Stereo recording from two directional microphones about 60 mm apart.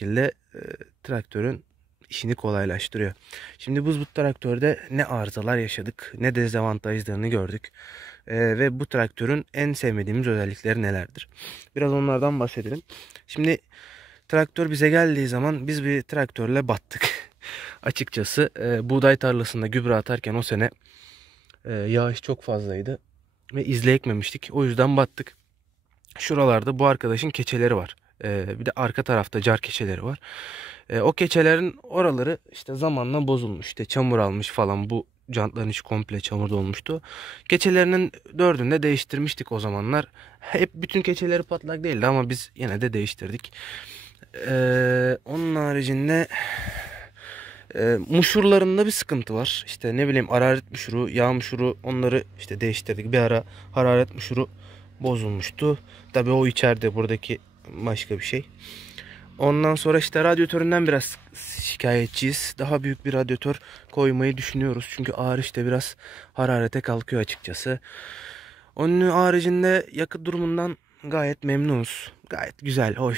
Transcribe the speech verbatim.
şekilde e, traktörün işini kolaylaştırıyor. Şimdi biz bu traktörde ne arızalar yaşadık, ne dezavantajlarını gördük ee, ve bu traktörün en sevmediğimiz özellikleri nelerdir? Biraz onlardan bahsedelim. Şimdi traktör bize geldiği zaman biz bir traktörle battık. Açıkçası e, buğday tarlasında gübre atarken o sene e, yağış çok fazlaydı ve izle ekmemiştik. O yüzden battık. Şuralarda bu arkadaşın keçeleri var. E, bir de arka tarafta car keçeleri var. E, o keçelerin oraları işte zamanla bozulmuş. İşte çamur almış falan. Bu jantların içi komple çamur dolmuştu. Keçelerinin dördünü de değiştirmiştik o zamanlar. Hep bütün keçeleri patlak değildi ama biz yine de değiştirdik. E, onun haricinde e, muşurlarında bir sıkıntı var. İşte ne bileyim hararet muşuru, yağ muşuru, onları işte değiştirdik. Bir ara hararet muşuru bozulmuştu. Tabii o içeride, buradaki başka bir şey. Ondan sonra işte radyatöründen biraz şikayetçiyiz. Daha büyük bir radyatör koymayı düşünüyoruz. Çünkü ağır işte biraz hararete kalkıyor açıkçası. Onun haricinde yakıt durumundan gayet memnunuz. Gayet güzel, hoş.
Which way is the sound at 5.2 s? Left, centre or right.
Left.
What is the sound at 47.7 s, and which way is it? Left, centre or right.
Speech, left.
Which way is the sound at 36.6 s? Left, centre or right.
Centre.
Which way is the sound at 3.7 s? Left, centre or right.
Right.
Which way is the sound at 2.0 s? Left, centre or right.
Centre.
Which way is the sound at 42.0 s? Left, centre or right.
Centre.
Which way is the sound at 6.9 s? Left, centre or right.
Left.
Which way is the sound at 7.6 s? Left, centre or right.
Left.